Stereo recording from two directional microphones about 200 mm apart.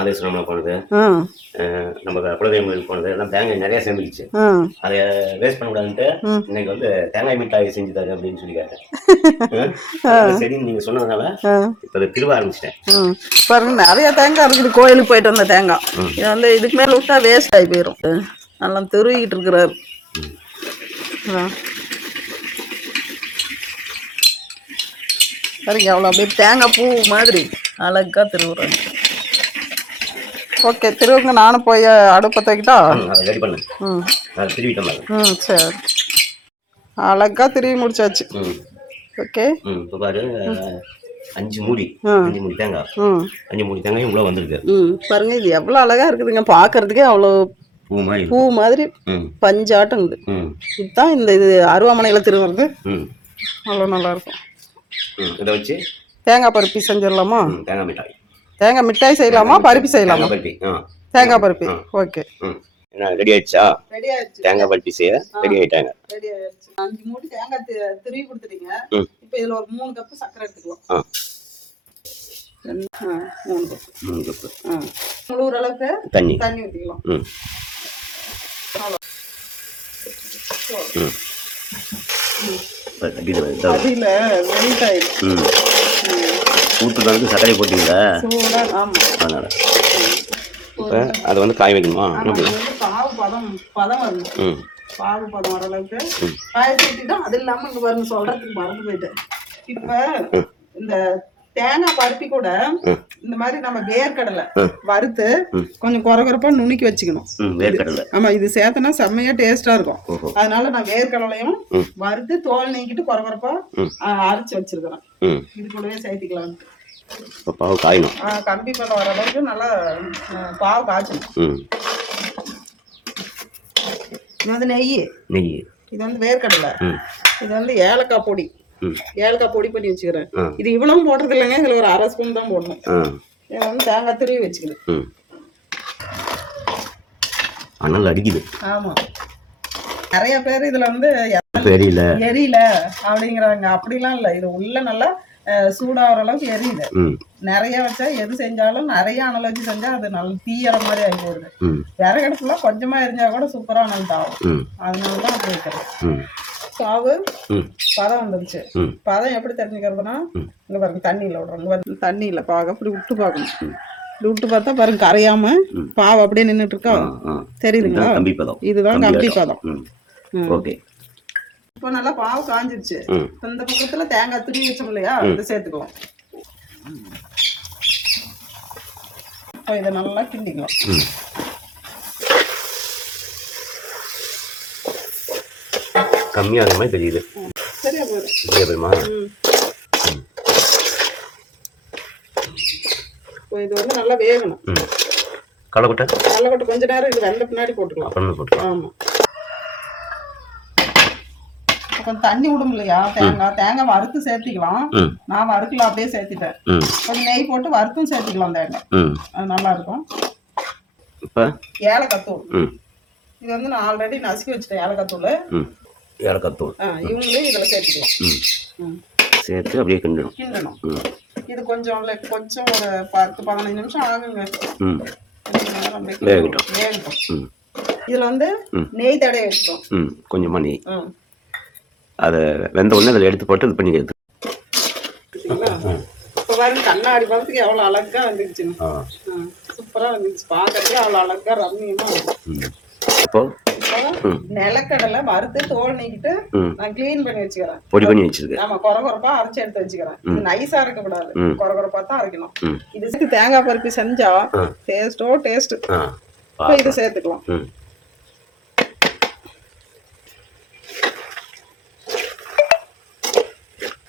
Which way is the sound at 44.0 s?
35° right (ahead or behind).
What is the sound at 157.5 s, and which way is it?
Speech, 25° right (ahead or behind).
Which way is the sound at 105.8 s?
35° right (ahead or behind).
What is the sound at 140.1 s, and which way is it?
Speech, 15° right (ahead or behind).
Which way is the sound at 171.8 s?
15° right (ahead or behind).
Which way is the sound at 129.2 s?
45° right (ahead or behind).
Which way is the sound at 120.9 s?
25° right (ahead or behind).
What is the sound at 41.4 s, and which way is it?
Speech, 25° right (ahead or behind).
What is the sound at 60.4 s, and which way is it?
Speech, 20° right (ahead or behind).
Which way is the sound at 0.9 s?
10° right (ahead or behind).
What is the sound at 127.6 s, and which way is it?
Speech, 65° right (ahead or behind).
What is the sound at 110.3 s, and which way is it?
Speech, 30° right (ahead or behind).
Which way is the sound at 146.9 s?
20° right (ahead or behind).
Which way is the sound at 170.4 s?
10° right (ahead or behind).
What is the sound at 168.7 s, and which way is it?
Speech, 40° right (ahead or behind).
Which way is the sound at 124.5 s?
65° right (ahead or behind).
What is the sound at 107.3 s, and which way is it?
Speech, centre (ahead or behind).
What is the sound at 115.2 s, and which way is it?
Speech, 30° right (ahead or behind).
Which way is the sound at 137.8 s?
20° right (ahead or behind).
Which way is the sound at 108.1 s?
50° right (ahead or behind).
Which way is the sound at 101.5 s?
5° right (ahead or behind).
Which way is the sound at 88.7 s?
10° right (ahead or behind).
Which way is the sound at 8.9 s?
15° right (ahead or behind).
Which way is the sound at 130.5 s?
55° right (ahead or behind).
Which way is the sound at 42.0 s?
10° right (ahead or behind).